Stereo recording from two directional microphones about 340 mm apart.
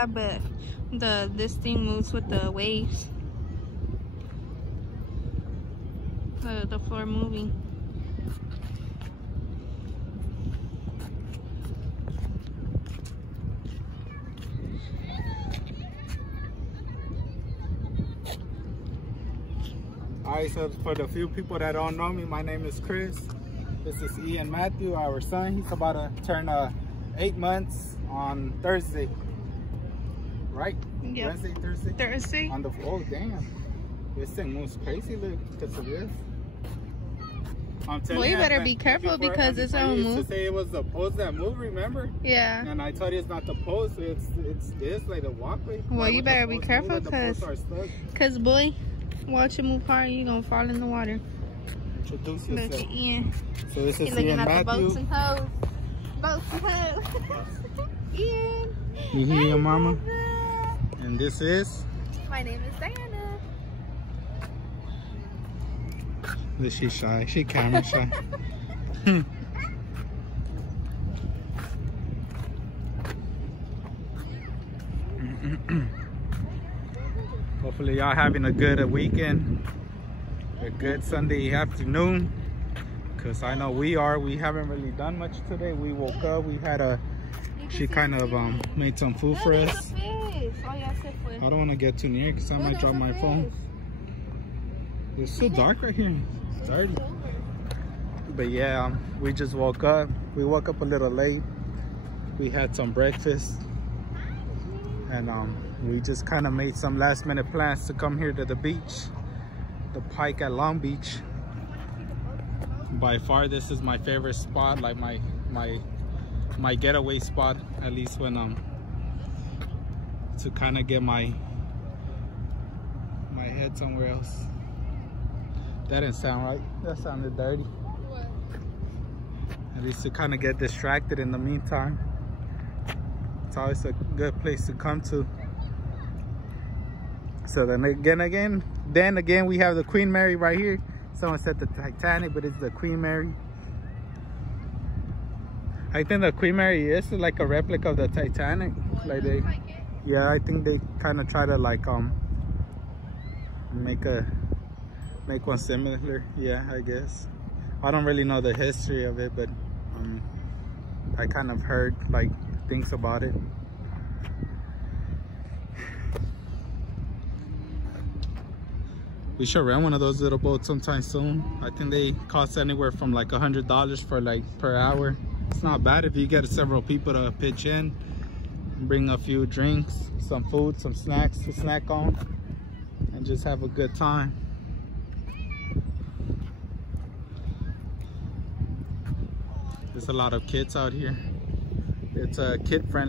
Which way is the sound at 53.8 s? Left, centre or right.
Left.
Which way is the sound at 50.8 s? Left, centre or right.
Centre.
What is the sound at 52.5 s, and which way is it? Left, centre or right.
Speech, centre.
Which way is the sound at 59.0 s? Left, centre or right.
Centre.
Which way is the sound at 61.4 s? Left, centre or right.
Centre.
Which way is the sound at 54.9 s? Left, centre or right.
Centre.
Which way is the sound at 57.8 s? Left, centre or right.
Centre.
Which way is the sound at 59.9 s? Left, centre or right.
Centre.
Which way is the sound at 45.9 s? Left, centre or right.
Centre.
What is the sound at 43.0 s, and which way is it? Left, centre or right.
Speech, centre.